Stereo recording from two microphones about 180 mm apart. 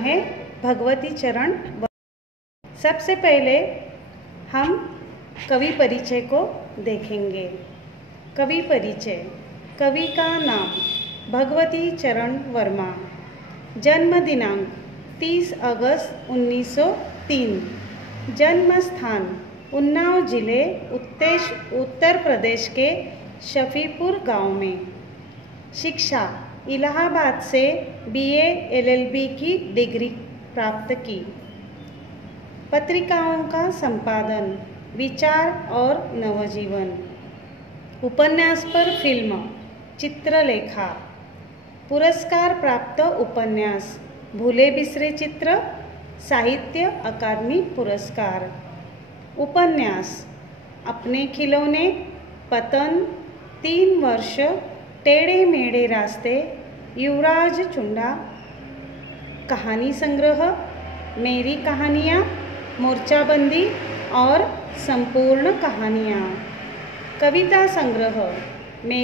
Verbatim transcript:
है भगवती चरण। सबसे पहले हम कवि परिचय को देखेंगे। कवि परिचय। कवि का नाम भगवती चरण वर्मा। जन्म दिनांक तीस अगस्त उन्नीस सौ तीन। जन्म स्थान उन्नाव जिले उत्तेश उत्तर प्रदेश के शफीपुर गांव में। शिक्षा इलाहाबाद से बीए एलएलबी की डिग्री प्राप्त की। पत्रिकाओं का संपादन विचार और नवजीवन। उपन्यास पर फिल्म चित्रलेखा। पुरस्कार प्राप्त उपन्यास भूले बिसरे चित्र साहित्य अकादमी पुरस्कार। उपन्यास अपने खिलौने, पतन, तीन वर्ष, टेढ़े मेढ़े रास्ते, युवराज चुंडा, कहानी संग्रह, मेरी कहानियाँ, मोर्चाबंदी और संपूर्ण कहानियाँ। कविता संग्रह मेरी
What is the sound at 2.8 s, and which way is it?
A woman's voice, 35° left (ahead or behind).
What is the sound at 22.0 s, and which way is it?
A woman's voice, 30° left (ahead or behind).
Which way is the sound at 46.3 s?
35° left (ahead or behind).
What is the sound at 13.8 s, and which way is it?
A woman's voice, 30° left (ahead or behind).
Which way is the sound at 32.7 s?
30° left (ahead or behind).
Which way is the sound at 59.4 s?
30° left (ahead or behind).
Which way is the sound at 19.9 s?
30° left (ahead or behind).